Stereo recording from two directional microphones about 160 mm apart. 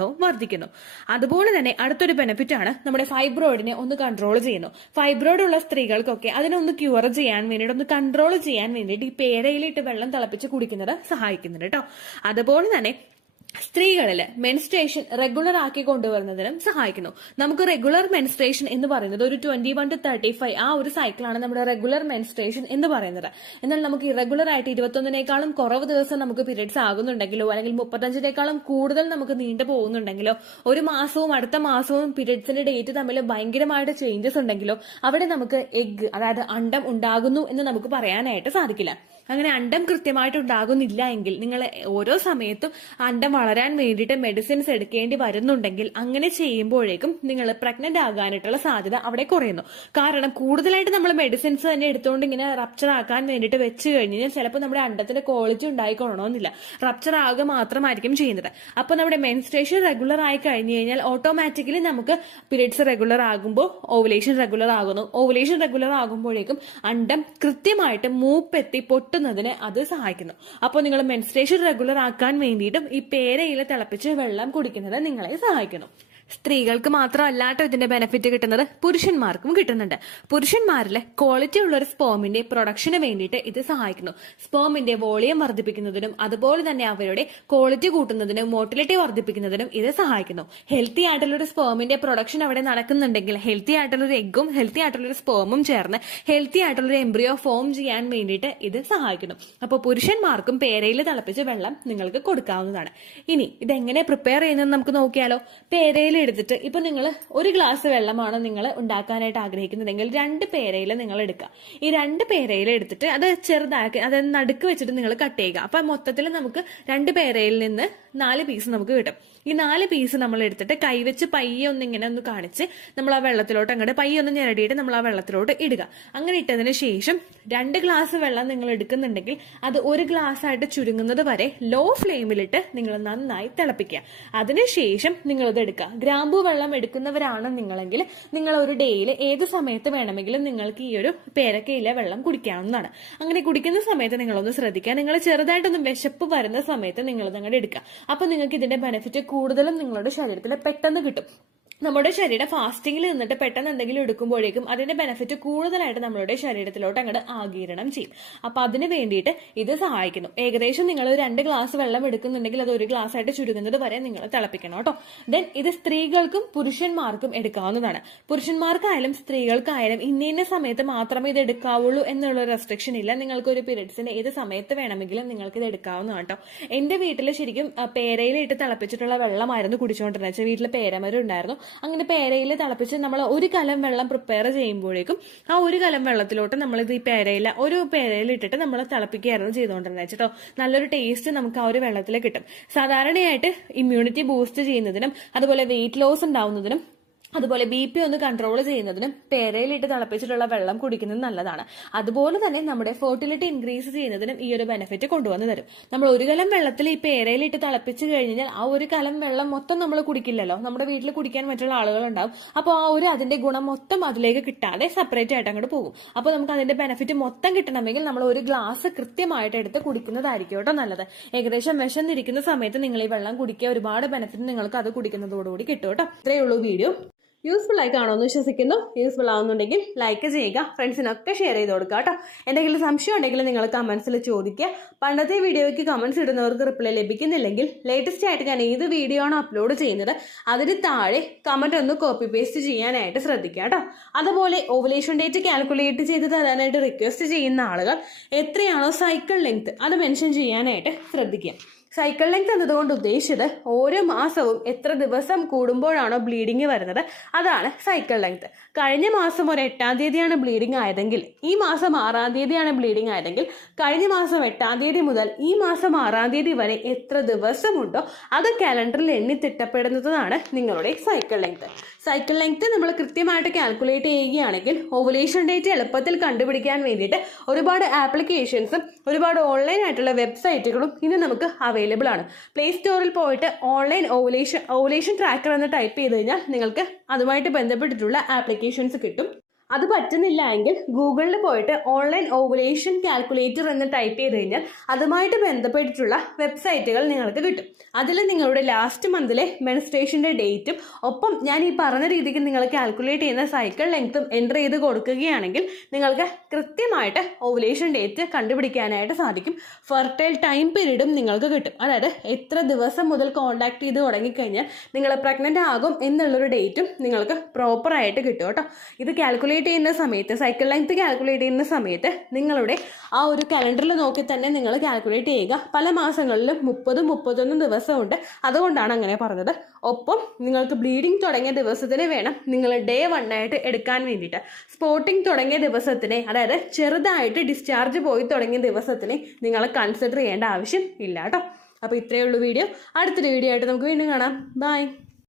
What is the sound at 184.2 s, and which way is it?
A woman's voice, 40° right (ahead or behind).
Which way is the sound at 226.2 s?
25° left (ahead or behind).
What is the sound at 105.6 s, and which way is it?
Speech, 40° right (ahead or behind).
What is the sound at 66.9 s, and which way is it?
A woman's voice, 50° right (ahead or behind).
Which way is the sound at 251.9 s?
15° left (ahead or behind).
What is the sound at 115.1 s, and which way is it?
A woman's voice, 55° right (ahead or behind).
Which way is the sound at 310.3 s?
45° left (ahead or behind).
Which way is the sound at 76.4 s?
60° right (ahead or behind).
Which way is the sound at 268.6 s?
10° left (ahead or behind).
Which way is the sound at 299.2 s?
10° left (ahead or behind).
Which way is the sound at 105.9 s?
55° right (ahead or behind).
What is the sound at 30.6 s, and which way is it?
Speech, 55° right (ahead or behind).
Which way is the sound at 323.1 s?
25° left (ahead or behind).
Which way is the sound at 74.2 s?
30° right (ahead or behind).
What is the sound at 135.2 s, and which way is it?
A woman's voice, 35° right (ahead or behind).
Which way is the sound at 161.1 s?
35° right (ahead or behind).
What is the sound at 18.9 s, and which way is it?
A woman's voice, 30° right (ahead or behind).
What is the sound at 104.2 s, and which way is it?
A woman's voice, 65° right (ahead or behind).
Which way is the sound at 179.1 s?
30° right (ahead or behind).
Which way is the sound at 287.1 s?
20° left (ahead or behind).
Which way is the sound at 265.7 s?
5° left (ahead or behind).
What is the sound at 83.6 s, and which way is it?
A woman's voice, 65° right (ahead or behind).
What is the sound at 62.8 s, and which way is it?
A woman's voice, 55° right (ahead or behind).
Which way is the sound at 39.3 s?
55° right (ahead or behind).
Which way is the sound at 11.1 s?
60° right (ahead or behind).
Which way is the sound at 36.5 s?
35° right (ahead or behind).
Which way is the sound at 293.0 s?
25° left (ahead or behind).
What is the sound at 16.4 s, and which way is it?
A woman's voice, 50° right (ahead or behind).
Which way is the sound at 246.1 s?
25° left (ahead or behind).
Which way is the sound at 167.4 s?
40° right (ahead or behind).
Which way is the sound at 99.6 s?
50° right (ahead or behind).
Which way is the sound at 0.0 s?
60° right (ahead or behind).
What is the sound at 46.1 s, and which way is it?
A woman's voice, 45° right (ahead or behind).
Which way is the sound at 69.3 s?
35° right (ahead or behind).